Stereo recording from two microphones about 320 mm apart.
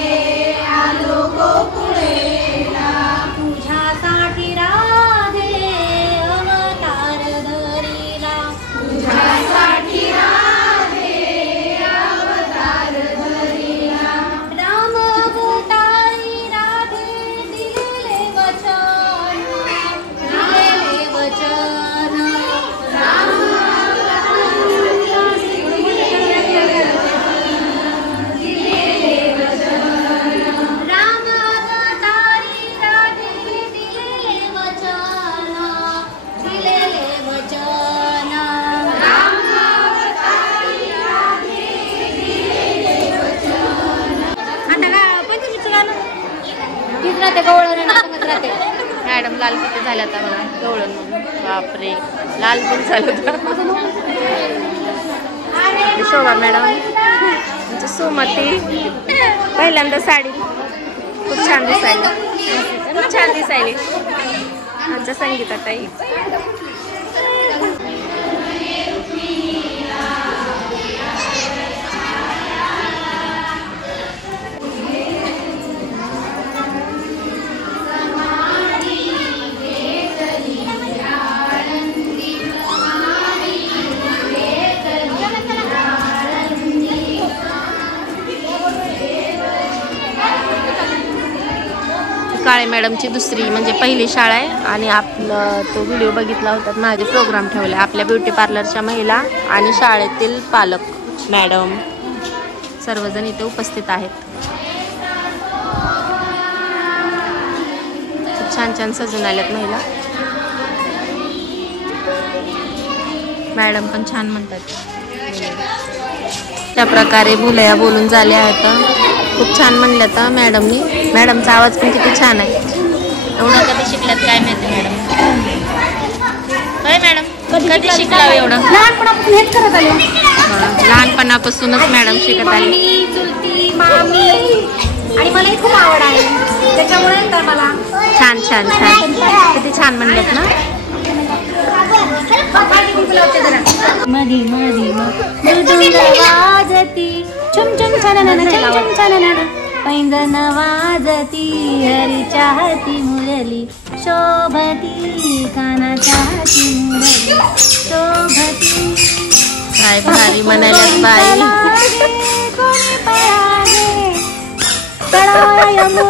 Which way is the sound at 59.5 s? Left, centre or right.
Centre.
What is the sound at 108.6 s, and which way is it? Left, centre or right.
Speech, centre.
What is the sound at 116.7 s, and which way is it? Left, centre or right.
Speech, centre.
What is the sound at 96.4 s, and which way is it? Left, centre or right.
Speech, centre.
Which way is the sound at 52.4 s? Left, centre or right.
Centre.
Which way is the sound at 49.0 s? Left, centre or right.
Centre.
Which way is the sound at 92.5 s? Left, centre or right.
Centre.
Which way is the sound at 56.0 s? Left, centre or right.
Centre.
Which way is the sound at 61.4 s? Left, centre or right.
Centre.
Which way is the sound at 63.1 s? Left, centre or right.
Centre.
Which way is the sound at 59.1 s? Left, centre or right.
Left.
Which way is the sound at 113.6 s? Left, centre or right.
Centre.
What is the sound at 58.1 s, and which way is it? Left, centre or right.
Speech, centre.